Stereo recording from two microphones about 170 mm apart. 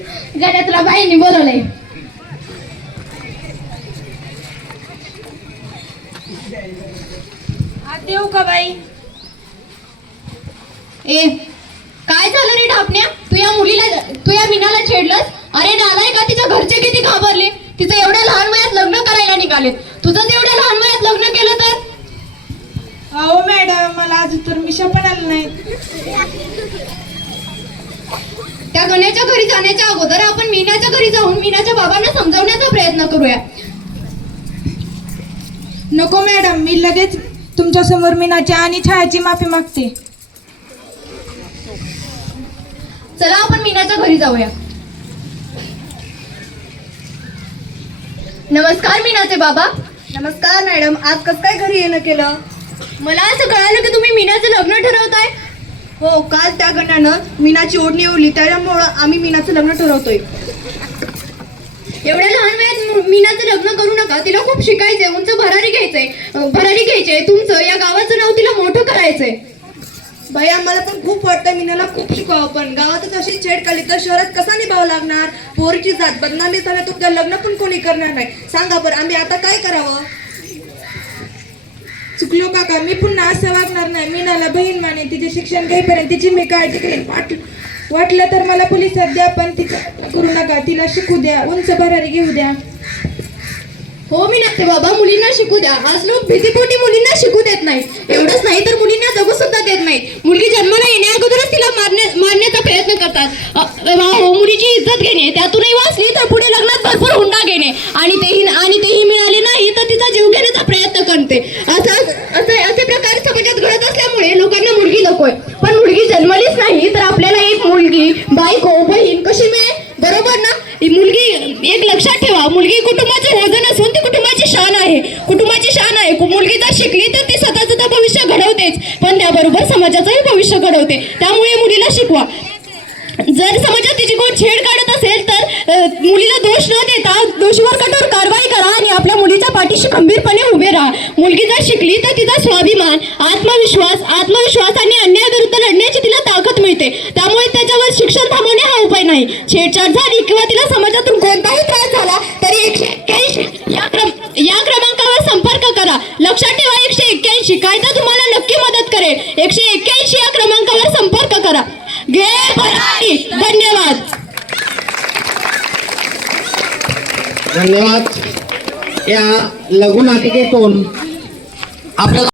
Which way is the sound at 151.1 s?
45° left (ahead or behind).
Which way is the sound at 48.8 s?
Centre (ahead or behind).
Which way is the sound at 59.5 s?
70° left (ahead or behind).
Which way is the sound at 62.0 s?
85° left.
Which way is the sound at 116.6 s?
10° left (ahead or behind).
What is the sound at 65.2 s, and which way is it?
A woman's voice, 90° left.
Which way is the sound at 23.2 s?
40° right (ahead or behind).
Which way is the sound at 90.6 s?
90° left.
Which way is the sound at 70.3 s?
90° left.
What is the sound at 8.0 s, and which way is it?
A woman's voice, 40° right (ahead or behind).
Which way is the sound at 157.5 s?
40° left (ahead or behind).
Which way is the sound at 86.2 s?
85° left.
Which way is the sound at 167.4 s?
30° right (ahead or behind).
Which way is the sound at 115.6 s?
5° right (ahead or behind).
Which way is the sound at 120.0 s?
90° left.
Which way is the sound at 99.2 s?
70° left (ahead or behind).